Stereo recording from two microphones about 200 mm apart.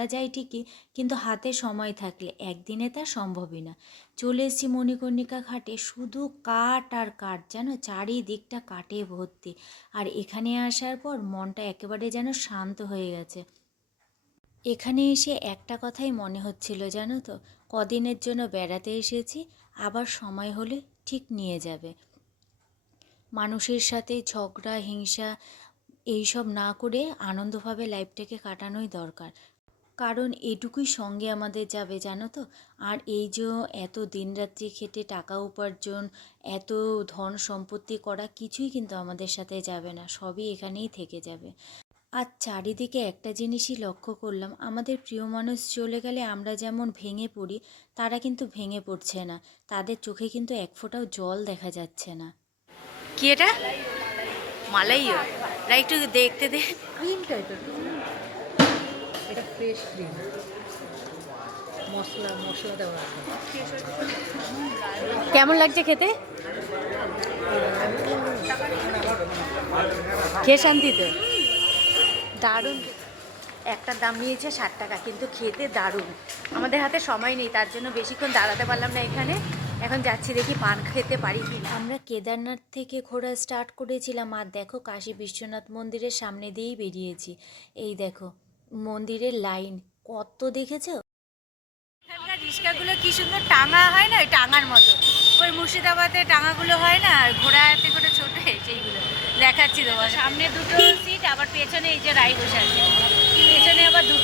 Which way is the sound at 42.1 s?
35° left (ahead or behind).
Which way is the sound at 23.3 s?
35° left (ahead or behind).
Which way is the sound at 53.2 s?
Centre (ahead or behind).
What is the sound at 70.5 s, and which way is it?
A woman's voice, 25° right (ahead or behind).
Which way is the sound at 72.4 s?
20° right (ahead or behind).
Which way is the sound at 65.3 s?
20° right (ahead or behind).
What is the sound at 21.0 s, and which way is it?
A woman's voice, 35° left (ahead or behind).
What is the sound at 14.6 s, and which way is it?
A woman's voice, 40° left (ahead or behind).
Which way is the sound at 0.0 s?
30° left (ahead or behind).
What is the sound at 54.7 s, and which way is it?
A woman's voice, centre (ahead or behind).